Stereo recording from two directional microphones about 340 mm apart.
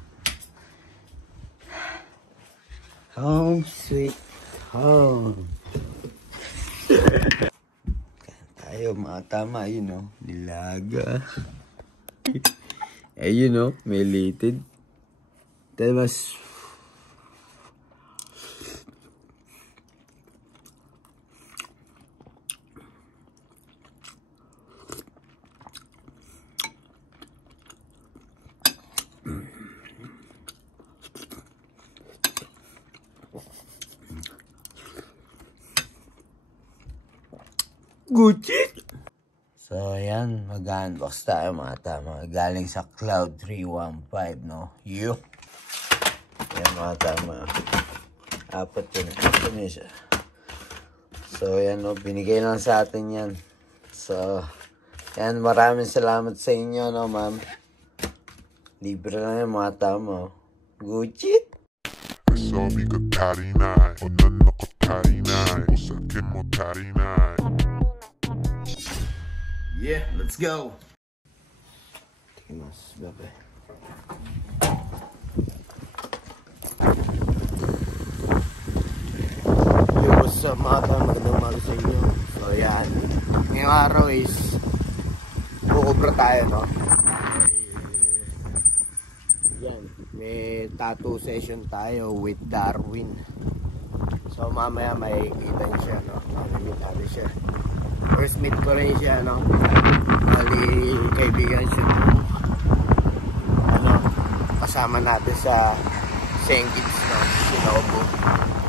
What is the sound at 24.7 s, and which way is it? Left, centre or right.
Biting, centre.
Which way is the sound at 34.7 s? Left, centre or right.
Centre.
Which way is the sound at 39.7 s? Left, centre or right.
Centre.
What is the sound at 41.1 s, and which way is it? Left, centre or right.
Speech, centre.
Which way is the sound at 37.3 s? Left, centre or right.
Centre.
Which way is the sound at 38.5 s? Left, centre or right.
Centre.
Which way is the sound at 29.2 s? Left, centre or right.
Centre.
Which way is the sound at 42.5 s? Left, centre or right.
Centre.